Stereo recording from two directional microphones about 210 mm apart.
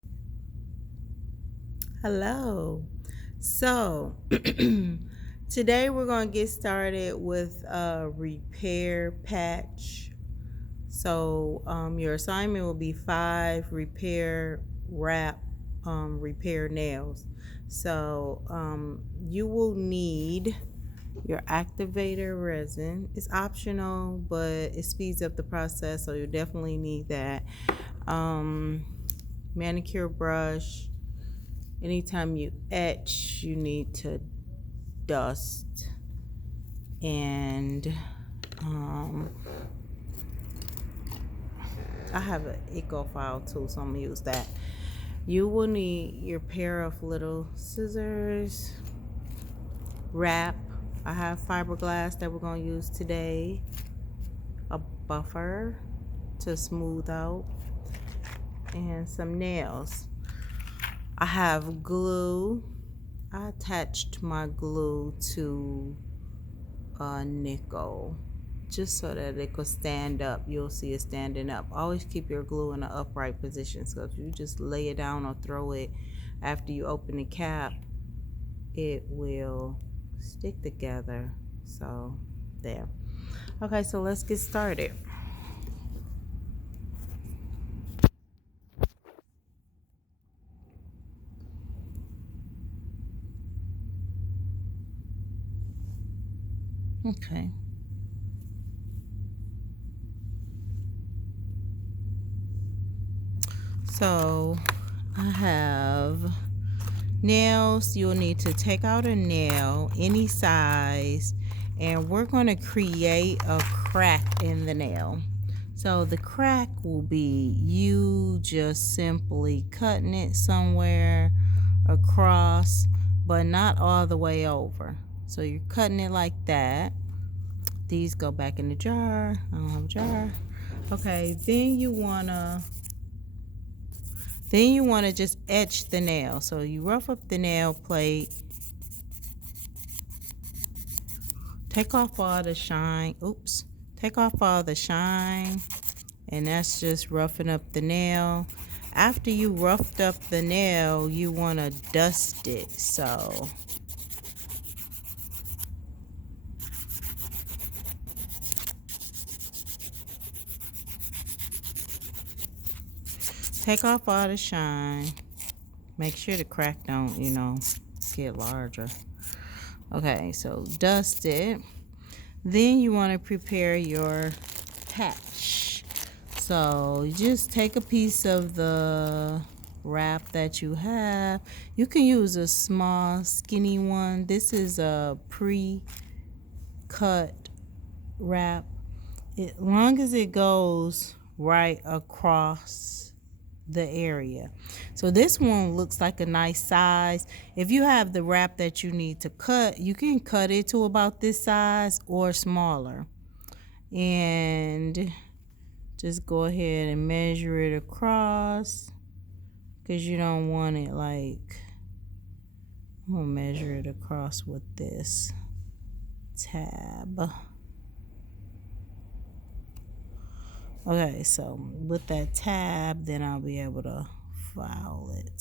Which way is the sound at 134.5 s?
50° right (ahead or behind).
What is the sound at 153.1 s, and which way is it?
Rub, 70° right (ahead or behind).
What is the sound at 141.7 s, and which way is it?
Speech, 50° right (ahead or behind).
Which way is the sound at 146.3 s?
45° right (ahead or behind).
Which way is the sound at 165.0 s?
5° right (ahead or behind).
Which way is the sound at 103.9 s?
50° right (ahead or behind).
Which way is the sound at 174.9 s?
45° right (ahead or behind).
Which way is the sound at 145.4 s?
10° right (ahead or behind).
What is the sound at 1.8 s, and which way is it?
Speech, centre (ahead or behind).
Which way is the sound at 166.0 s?
40° right (ahead or behind).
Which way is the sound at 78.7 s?
5° right (ahead or behind).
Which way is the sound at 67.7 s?
Centre (ahead or behind).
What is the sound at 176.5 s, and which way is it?
Speech, 45° right (ahead or behind).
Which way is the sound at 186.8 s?
45° right (ahead or behind).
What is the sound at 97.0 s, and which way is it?
Speech, 50° right (ahead or behind).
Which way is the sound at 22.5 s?
Centre (ahead or behind).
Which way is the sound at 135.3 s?
50° right (ahead or behind).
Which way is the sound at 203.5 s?
40° right (ahead or behind).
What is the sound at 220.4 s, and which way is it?
Speech, 40° right (ahead or behind).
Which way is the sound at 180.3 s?
45° right (ahead or behind).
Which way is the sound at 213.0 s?
40° right (ahead or behind).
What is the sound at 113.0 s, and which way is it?
A woman's voice, 50° right (ahead or behind).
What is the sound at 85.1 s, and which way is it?
Dog, 15° right (ahead or behind).